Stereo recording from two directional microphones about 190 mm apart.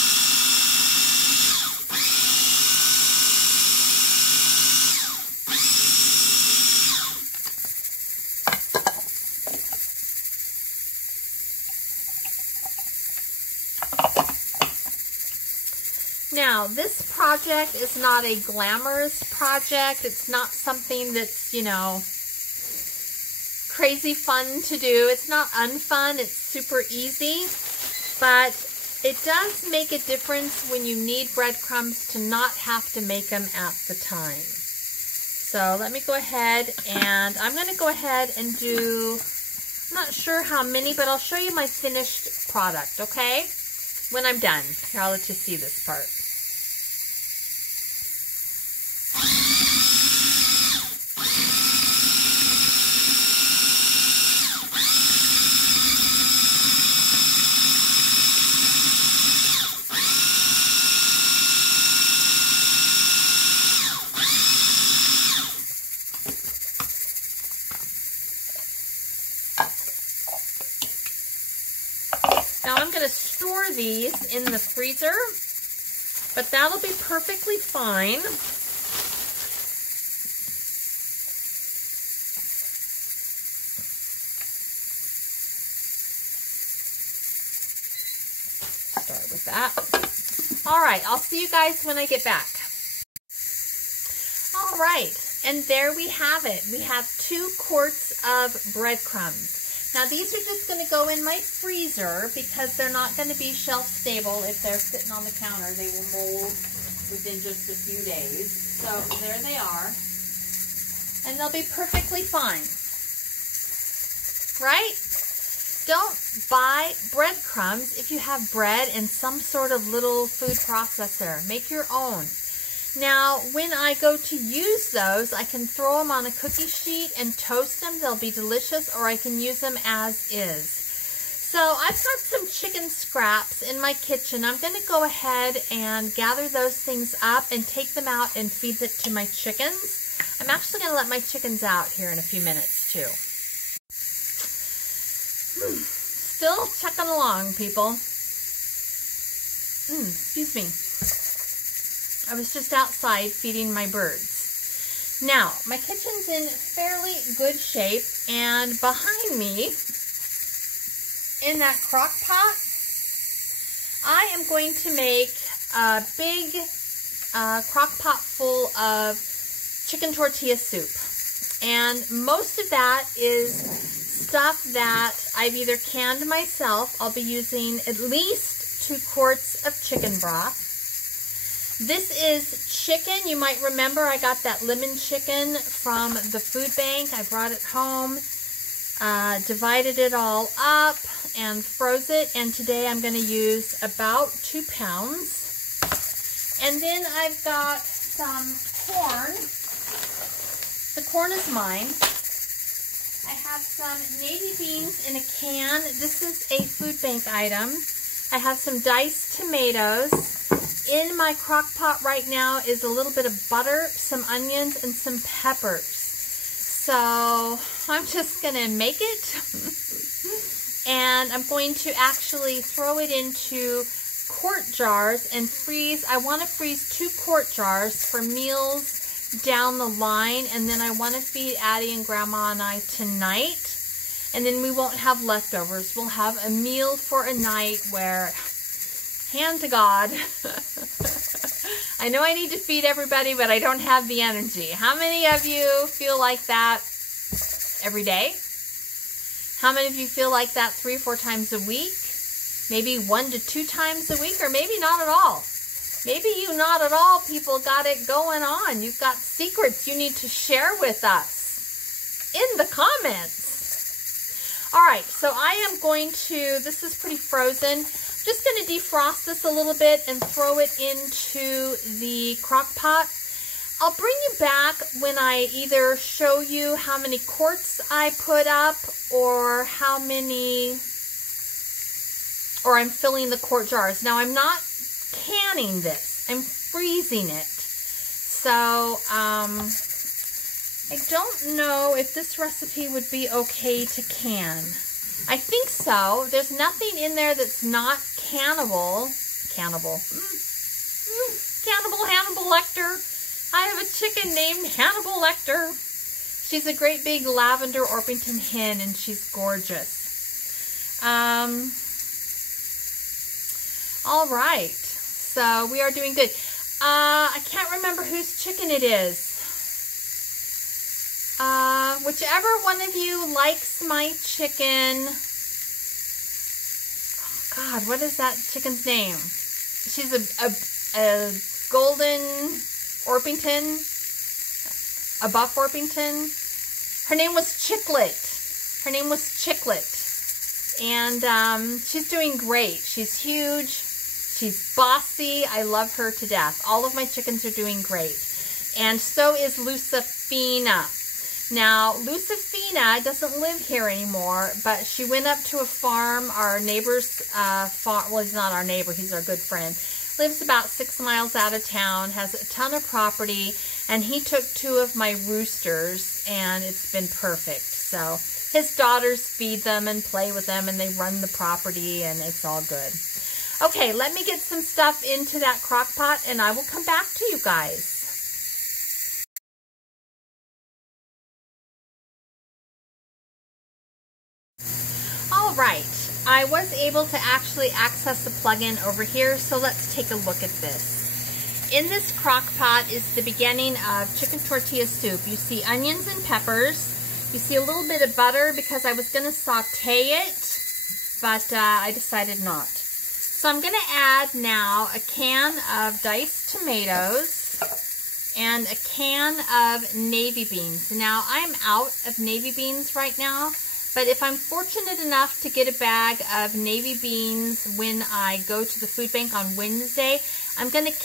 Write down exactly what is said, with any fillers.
Now, this project is not a glamorous project. It's not something that's, you know, crazy fun to do. It's not unfun. It's super easy. But it does make a difference when you need breadcrumbs to not have to make them at the time. So let me go ahead and I'm going to go ahead and do, I'm not sure how many, but I'll show you my finished product, okay? When I'm done. Here, I'll let you see this part. Now I'm going to store these in the freezer, but that'll be perfectly fine. Start with that. All right, I'll see you guys when I get back. All right, and there we have it. We have two quarts of breadcrumbs. Now these are just going to go in my freezer because they're not going to be shelf stable. If they're sitting on the counter, they will mold within just a few days. So there they are. And they'll be perfectly fine. Right? Don't buy breadcrumbs if you have bread in some sort of little food processor. Make your own. Now, when I go to use those, I can throw them on a cookie sheet and toast them. They'll be delicious, or I can use them as is. So I've got some chicken scraps in my kitchen. I'm going to go ahead and gather those things up and take them out and feed it to my chickens. I'm actually going to let my chickens out here in a few minutes, too. Hmm. Still chugging along, people. Mm, excuse me. I was just outside feeding my birds. Now, my kitchen's in fairly good shape, and behind me, in that crock pot, I am going to make a big uh, crock pot full of chicken tortilla soup. And most of that is stuff that I've either canned myself. I'll be using at least two quarts of chicken broth. This is chicken. You might remember I got that lemon chicken from the food bank. I brought it home, uh, divided it all up, and froze it. And today I'm going to use about two pounds. And then I've got some corn. The corn is mine. I have some navy beans in a can. This is a food bank item. I have some diced tomatoes. In my crock pot right now is a little bit of butter, some onions, and some peppers. So I'm just going to make it. And I'm going to actually throw it into quart jars and freeze. I want to freeze two quart jars for meals down the line, and then I want to feed Addie and Grandma and I tonight. And then we won't have leftovers. We'll have a meal for a night where, hand to God, I know I need to feed everybody, but I don't have the energy. How many of you feel like that every day? How many of you feel like that three or four times a week? Maybe one to two times a week, or maybe not at all. Maybe you not at all people got it going on. You've got secrets you need to share with us in the comments. All right, so I am going to, this is pretty frozen. Just going to defrost this a little bit and throw it into the crock pot. I'll bring you back when I either show you how many quarts I put up or how many, or I'm filling the quart jars. Now I'm not canning this, I'm freezing it. So, um, I don't know if this recipe would be okay to can. I think so. There's nothing in there that's not cannibal. Cannibal. Mm. Mm. Cannibal Hannibal Lecter. I have a chicken named Hannibal Lecter. She's a great big lavender Orpington hen, and she's gorgeous. Um, all right. So we are doing good. Uh, I can't remember whose chicken it is. Uh, whichever one of you likes my chicken. Oh God, what is that chicken's name? She's a, a, a golden Orpington, a buff Orpington. Her name was Chicklet. Her name was Chicklet. And um, she's doing great. She's huge. She's bossy. I love her to death. All of my chickens are doing great. And so is Lucifina. Now, Lucifina doesn't live here anymore, but she went up to a farm. Our neighbor's uh, farm, well, he's not our neighbor, he's our good friend. Lives about six miles out of town, has a ton of property, and he took two of my roosters, and it's been perfect. So his daughters feed them and play with them, and they run the property, and it's all good. Okay, let me get some stuff into that crock pot, and I will come back to you guys. Right, I was able to actually access the plug-in over here, so let's take a look at this. In this crock pot is the beginning of chicken tortilla soup. You see onions and peppers. You see a little bit of butter because I was going to saute it, but uh, I decided not. So I'm going to add now a can of diced tomatoes and a can of navy beans. Now, I'm out of navy beans right now. But if I'm fortunate enough to get a bag of navy beans when I go to the food bank on Wednesday, I'm going to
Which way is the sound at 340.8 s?
5° left (ahead or behind).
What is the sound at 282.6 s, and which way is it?
Speech, 5° left (ahead or behind).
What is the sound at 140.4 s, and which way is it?
Speech, 5° left (ahead or behind).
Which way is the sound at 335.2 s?
5° left (ahead or behind).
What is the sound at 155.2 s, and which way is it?
Speech, centre (ahead or behind).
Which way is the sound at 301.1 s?
Centre (ahead or behind).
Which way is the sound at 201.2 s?
Centre (ahead or behind).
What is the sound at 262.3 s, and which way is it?
Speech, centre (ahead or behind).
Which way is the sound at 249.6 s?
Centre (ahead or behind).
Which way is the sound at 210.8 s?
10° left (ahead or behind).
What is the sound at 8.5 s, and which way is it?
Stir, 20° left (ahead or behind).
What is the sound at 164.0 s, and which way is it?
Speech, 10° right (ahead or behind).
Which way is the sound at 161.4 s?
15° right (ahead or behind).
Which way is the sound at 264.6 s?
5° left (ahead or behind).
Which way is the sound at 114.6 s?
5° left (ahead or behind).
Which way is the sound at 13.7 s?
5° left (ahead or behind).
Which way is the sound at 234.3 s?
Centre (ahead or behind).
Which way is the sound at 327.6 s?
Centre (ahead or behind).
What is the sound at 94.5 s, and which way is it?
Speech, centre (ahead or behind).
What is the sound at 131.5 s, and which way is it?
Speech, centre (ahead or behind).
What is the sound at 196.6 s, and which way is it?
Speech, centre (ahead or behind).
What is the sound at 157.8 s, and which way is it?
Speech, centre (ahead or behind).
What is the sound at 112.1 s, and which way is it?
Speech, 5° left (ahead or behind).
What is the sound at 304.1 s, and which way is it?
Speech, centre (ahead or behind).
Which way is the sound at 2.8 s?
5° left (ahead or behind).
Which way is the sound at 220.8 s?
Centre (ahead or behind).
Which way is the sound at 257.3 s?
5° left (ahead or behind).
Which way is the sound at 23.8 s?
5° left (ahead or behind).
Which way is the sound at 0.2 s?
Centre (ahead or behind).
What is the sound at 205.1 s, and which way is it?
Speech, centre (ahead or behind).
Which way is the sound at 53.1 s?
5° left (ahead or behind).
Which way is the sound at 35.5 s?
Centre (ahead or behind).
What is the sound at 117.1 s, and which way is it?
Speech, centre (ahead or behind).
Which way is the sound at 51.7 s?
Centre (ahead or behind).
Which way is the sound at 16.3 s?
10° left (ahead or behind).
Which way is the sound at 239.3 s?
Centre (ahead or behind).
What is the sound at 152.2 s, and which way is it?
Speech, centre (ahead or behind).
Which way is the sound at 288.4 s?
10° left (ahead or behind).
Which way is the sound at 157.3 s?
10° right (ahead or behind).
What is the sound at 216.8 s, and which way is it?
Speech, centre (ahead or behind).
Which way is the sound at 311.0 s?
Centre (ahead or behind).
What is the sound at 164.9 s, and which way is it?
Speech, 5° left (ahead or behind).